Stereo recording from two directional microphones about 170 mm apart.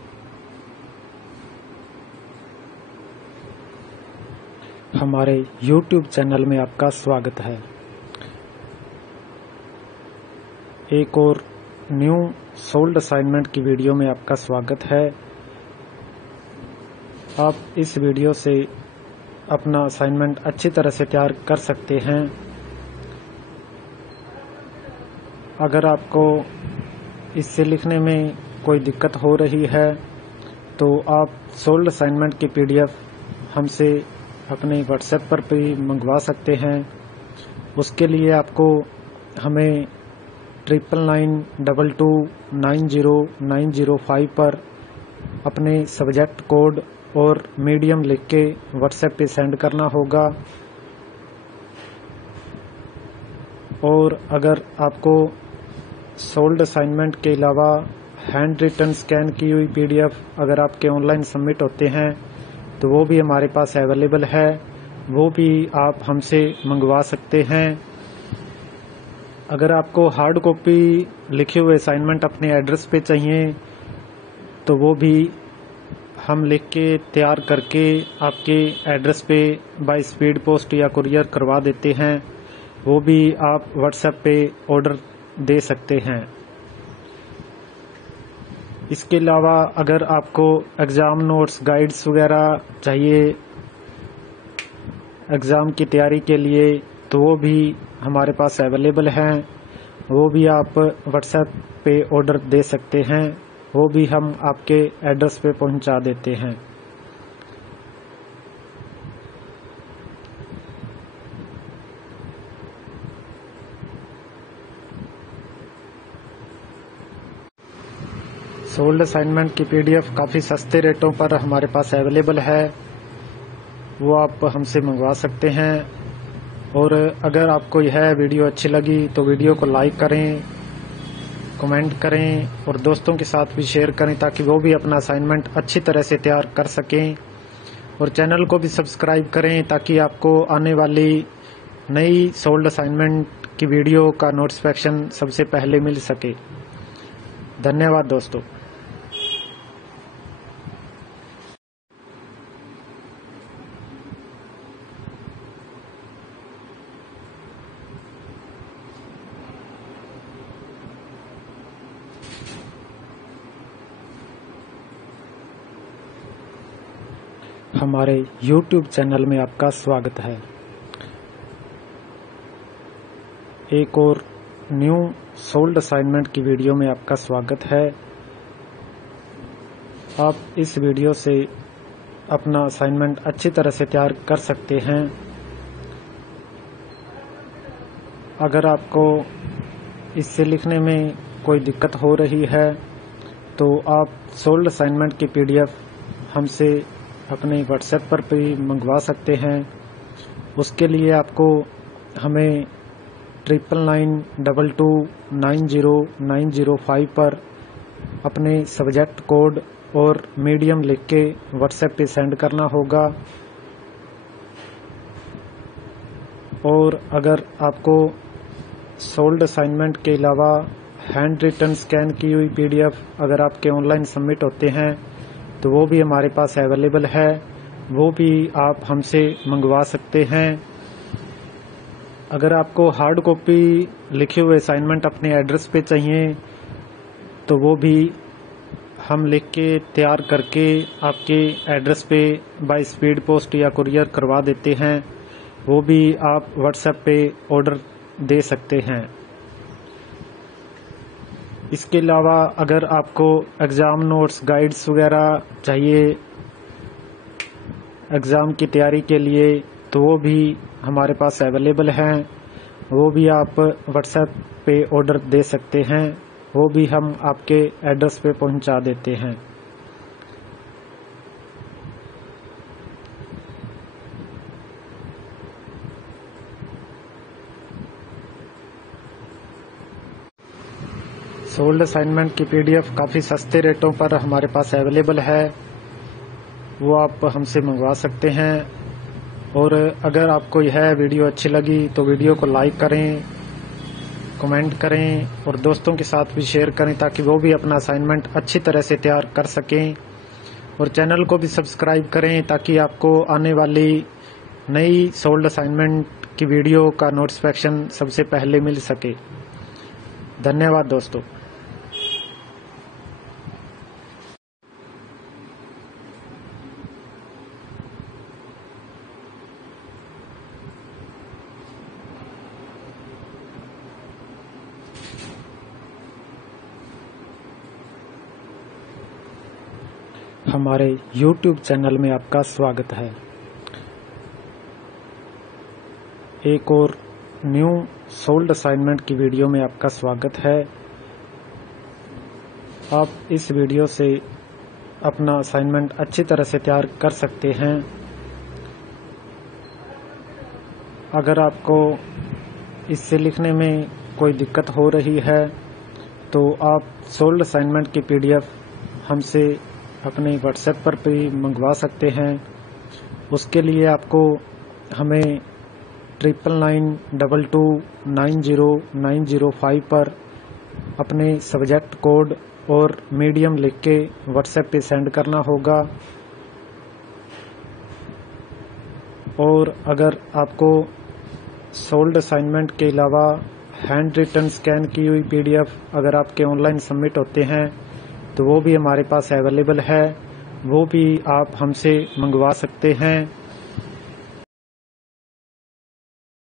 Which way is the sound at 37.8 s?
35° left (ahead or behind).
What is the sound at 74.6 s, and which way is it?
Speech, 35° left (ahead or behind).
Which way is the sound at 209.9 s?
35° left (ahead or behind).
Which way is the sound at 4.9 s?
45° left (ahead or behind).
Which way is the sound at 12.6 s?
40° left (ahead or behind).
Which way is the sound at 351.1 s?
40° left (ahead or behind).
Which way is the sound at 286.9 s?
40° left (ahead or behind).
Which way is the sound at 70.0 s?
40° left (ahead or behind).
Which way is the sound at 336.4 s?
35° left (ahead or behind).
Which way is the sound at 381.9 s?
35° left (ahead or behind).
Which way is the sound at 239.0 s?
40° left (ahead or behind).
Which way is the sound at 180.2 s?
40° left (ahead or behind).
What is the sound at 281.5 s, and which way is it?
A man's voice, 40° left (ahead or behind).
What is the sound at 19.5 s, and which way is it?
Speech, 40° left (ahead or behind).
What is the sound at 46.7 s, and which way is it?
Speech, 35° left (ahead or behind).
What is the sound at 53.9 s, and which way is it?
Speech, 35° left (ahead or behind).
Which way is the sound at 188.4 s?
40° left (ahead or behind).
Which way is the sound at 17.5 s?
40° left (ahead or behind).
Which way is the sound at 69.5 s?
40° left (ahead or behind).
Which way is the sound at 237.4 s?
40° left (ahead or behind).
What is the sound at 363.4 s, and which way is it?
Speech, 35° left (ahead or behind).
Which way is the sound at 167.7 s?
45° left (ahead or behind).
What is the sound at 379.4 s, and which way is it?
Speech, 35° left (ahead or behind).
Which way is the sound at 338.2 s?
40° left (ahead or behind).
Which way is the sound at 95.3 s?
40° left (ahead or behind).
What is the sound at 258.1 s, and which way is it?
Speech, 40° left (ahead or behind).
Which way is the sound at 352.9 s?
40° left (ahead or behind).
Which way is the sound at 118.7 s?
40° left (ahead or behind).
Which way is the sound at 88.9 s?
35° left (ahead or behind).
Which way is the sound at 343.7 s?
40° left (ahead or behind).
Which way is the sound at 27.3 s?
40° left (ahead or behind).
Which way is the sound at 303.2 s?
45° left (ahead or behind).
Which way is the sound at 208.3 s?
40° left (ahead or behind).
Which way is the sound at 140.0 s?
40° left (ahead or behind).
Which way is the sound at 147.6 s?
40° left (ahead or behind).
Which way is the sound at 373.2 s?
35° left (ahead or behind).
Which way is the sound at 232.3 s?
40° left (ahead or behind).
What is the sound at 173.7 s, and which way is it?
Speech, 35° left (ahead or behind).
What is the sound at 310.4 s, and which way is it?
Speech, 40° left (ahead or behind).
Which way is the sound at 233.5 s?
35° left (ahead or behind).